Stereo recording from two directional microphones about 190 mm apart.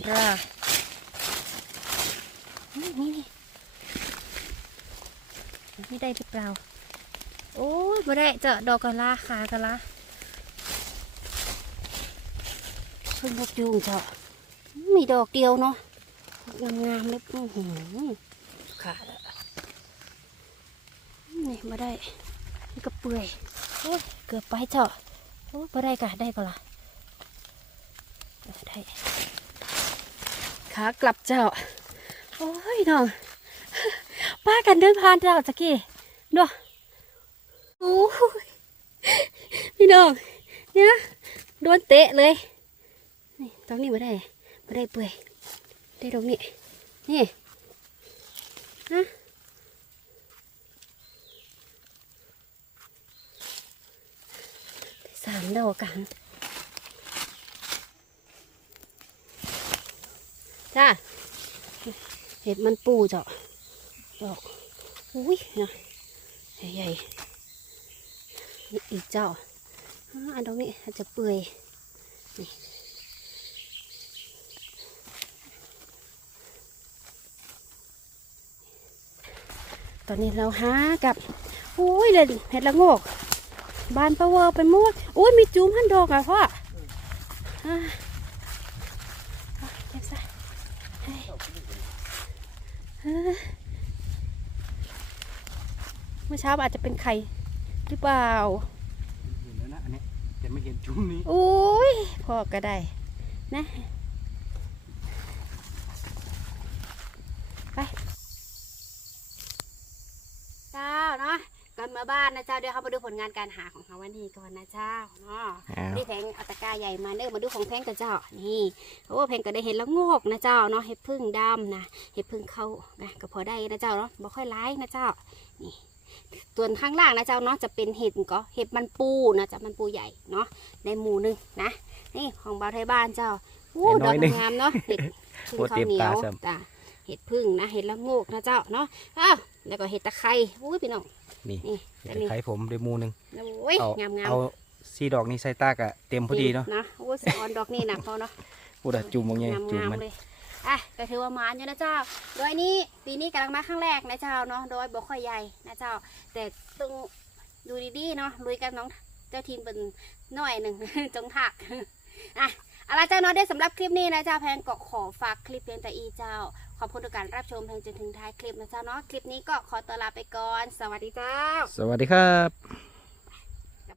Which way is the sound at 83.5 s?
Centre (ahead or behind).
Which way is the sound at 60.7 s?
45° right (ahead or behind).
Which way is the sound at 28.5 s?
35° right (ahead or behind).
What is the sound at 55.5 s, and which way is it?
Speech, 35° right (ahead or behind).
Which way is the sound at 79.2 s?
5° right (ahead or behind).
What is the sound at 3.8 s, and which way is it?
Walk, 55° right (ahead or behind).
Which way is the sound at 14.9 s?
25° right (ahead or behind).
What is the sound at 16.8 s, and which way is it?
Speech, 35° right (ahead or behind).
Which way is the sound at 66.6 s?
40° right (ahead or behind).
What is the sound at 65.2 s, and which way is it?
Cricket, 40° right (ahead or behind).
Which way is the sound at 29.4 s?
60° left (ahead or behind).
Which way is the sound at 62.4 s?
45° right (ahead or behind).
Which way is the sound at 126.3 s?
25° right (ahead or behind).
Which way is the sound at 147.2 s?
Centre (ahead or behind).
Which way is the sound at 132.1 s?
10° left (ahead or behind).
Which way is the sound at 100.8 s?
5° right (ahead or behind).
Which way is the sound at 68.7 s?
50° right (ahead or behind).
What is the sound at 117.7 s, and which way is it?
Speech, 20° right (ahead or behind).